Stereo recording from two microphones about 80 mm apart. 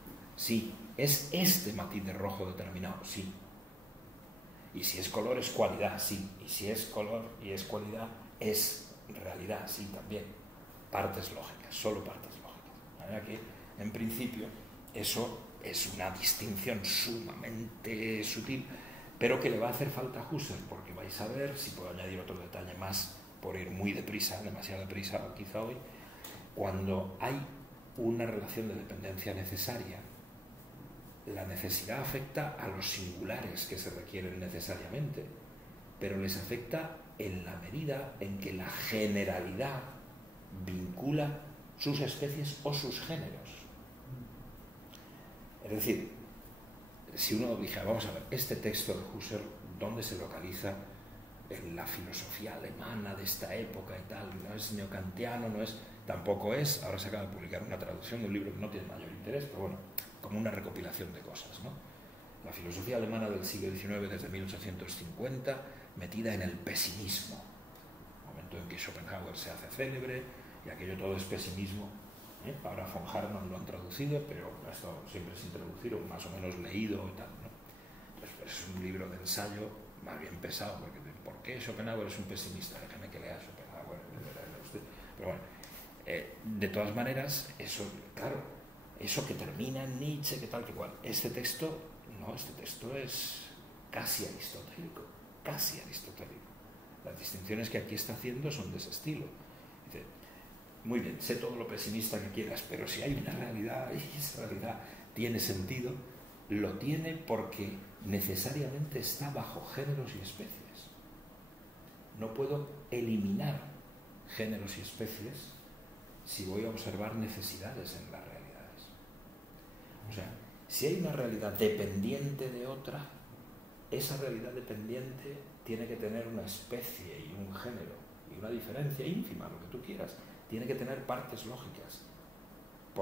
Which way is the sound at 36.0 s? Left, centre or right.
Centre.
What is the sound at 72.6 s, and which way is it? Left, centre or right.
Speech, centre.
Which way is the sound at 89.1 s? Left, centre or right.
Centre.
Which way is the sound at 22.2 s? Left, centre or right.
Centre.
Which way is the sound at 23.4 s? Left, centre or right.
Centre.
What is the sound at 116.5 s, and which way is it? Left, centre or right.
Speech, centre.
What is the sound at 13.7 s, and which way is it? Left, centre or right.
A man's voice, centre.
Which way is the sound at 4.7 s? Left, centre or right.
Centre.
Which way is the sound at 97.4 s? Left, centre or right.
Centre.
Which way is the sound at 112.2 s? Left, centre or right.
Right.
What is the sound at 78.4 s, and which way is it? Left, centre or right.
Speech, centre.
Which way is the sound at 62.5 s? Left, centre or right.
Centre.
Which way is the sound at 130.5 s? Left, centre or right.
Centre.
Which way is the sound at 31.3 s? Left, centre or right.
Centre.